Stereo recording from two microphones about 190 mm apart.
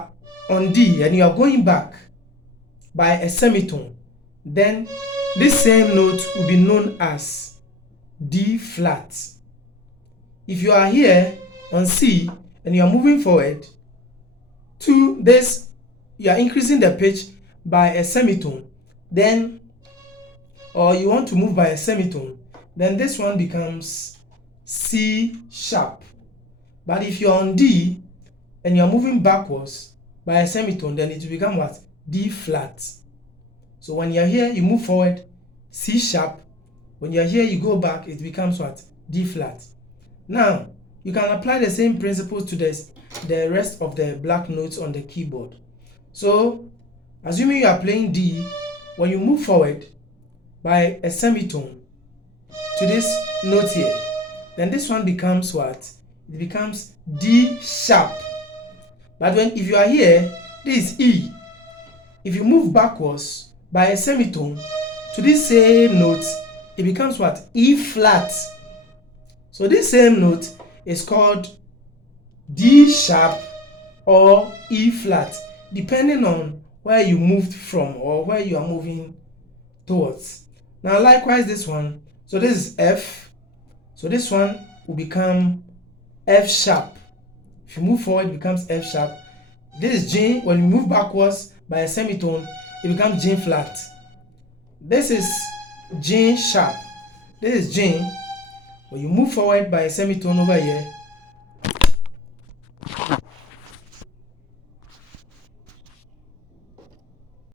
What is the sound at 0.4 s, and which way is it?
Speech, 60° left (ahead or behind).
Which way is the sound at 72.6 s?
50° left (ahead or behind).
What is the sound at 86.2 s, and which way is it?
Speech, 55° left (ahead or behind).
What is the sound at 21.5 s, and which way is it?
A man's voice, 55° left (ahead or behind).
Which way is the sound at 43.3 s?
60° left (ahead or behind).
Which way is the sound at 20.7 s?
55° left (ahead or behind).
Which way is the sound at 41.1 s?
60° left (ahead or behind).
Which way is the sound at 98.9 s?
60° left (ahead or behind).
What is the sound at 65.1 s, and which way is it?
Speech, 55° left (ahead or behind).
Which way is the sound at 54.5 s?
60° left (ahead or behind).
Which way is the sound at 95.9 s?
55° left (ahead or behind).